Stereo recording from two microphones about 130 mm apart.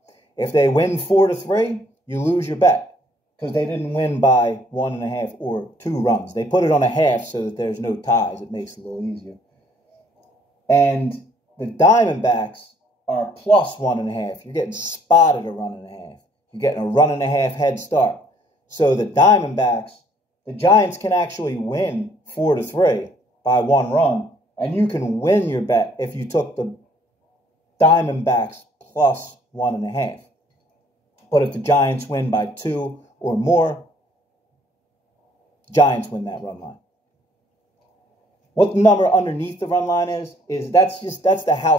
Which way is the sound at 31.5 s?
20° left (ahead or behind).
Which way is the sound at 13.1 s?
50° left (ahead or behind).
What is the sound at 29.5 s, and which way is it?
Speech, 20° left (ahead or behind).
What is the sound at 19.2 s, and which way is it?
Speech, 25° left (ahead or behind).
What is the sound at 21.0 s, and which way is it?
Speech, 25° left (ahead or behind).